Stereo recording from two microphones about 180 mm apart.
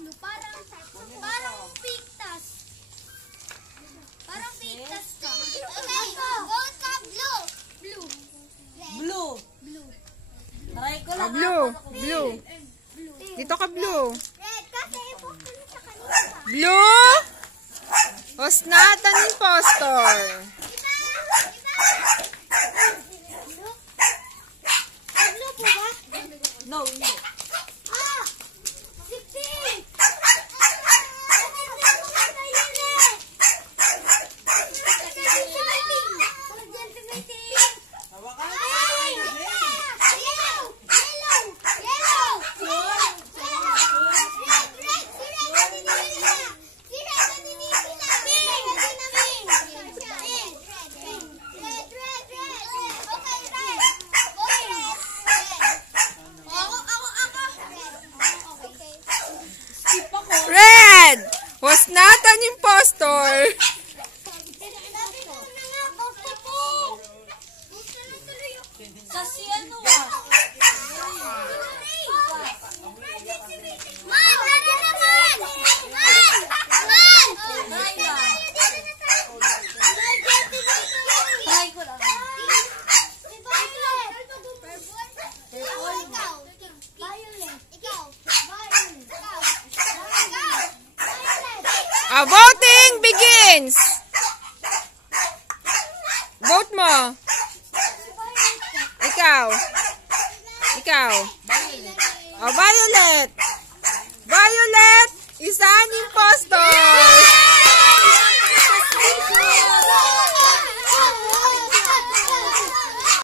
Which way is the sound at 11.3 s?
15° right (ahead or behind).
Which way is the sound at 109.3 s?
50° left (ahead or behind).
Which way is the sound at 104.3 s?
15° right (ahead or behind).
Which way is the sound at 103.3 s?
50° right (ahead or behind).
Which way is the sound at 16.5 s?
15° right (ahead or behind).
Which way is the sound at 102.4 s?
10° right (ahead or behind).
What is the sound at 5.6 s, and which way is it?
Children playing, centre (ahead or behind).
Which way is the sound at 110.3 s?
30° left (ahead or behind).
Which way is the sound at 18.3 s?
15° right (ahead or behind).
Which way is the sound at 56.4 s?
10° left (ahead or behind).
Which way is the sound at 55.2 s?
50° right (ahead or behind).